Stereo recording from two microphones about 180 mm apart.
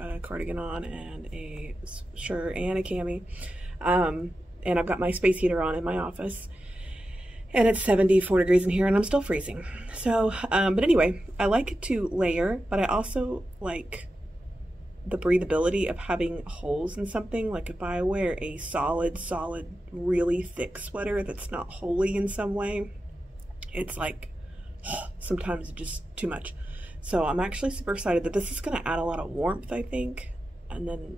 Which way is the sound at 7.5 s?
10° right (ahead or behind).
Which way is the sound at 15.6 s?
5° right (ahead or behind).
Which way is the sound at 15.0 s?
5° right (ahead or behind).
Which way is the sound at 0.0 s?
10° right (ahead or behind).